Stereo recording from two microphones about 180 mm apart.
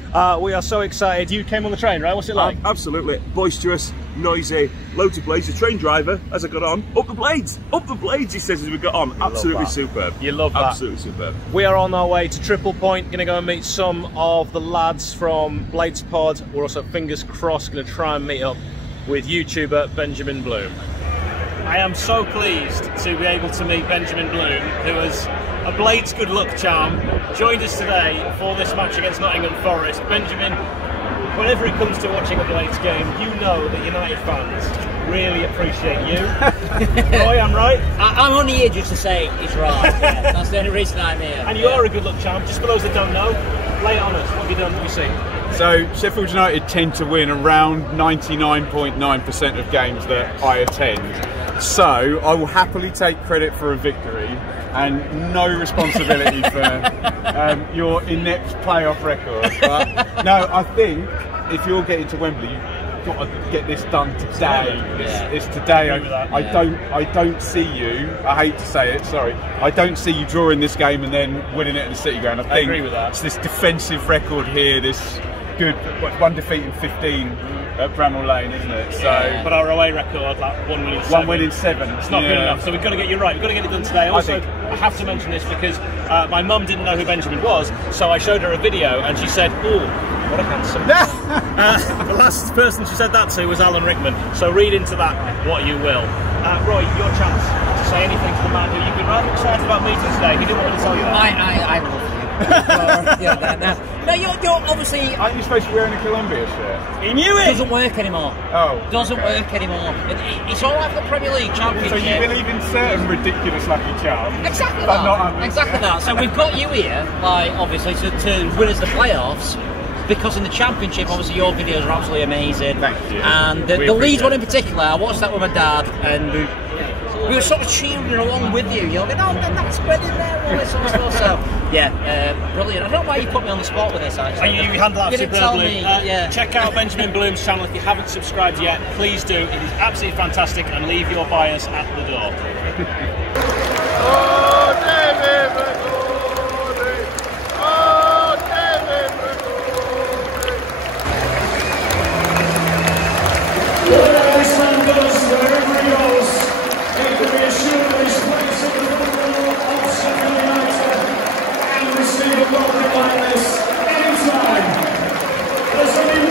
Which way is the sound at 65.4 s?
10° left (ahead or behind).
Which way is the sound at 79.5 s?
10° right (ahead or behind).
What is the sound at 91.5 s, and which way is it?
Speech, 60° right (ahead or behind).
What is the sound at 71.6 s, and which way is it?
A man's voice, 5° left (ahead or behind).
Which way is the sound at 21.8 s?
15° right (ahead or behind).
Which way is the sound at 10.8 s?
25° left (ahead or behind).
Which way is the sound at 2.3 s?
20° left (ahead or behind).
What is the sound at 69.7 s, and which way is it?
Speech, 5° left (ahead or behind).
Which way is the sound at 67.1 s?
15° left (ahead or behind).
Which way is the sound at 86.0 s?
10° right (ahead or behind).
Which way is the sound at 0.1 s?
5° right (ahead or behind).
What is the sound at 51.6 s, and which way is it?
Speech, 5° left (ahead or behind).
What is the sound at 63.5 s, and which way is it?
Speech, 10° left (ahead or behind).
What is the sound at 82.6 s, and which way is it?
Speech, 10° right (ahead or behind).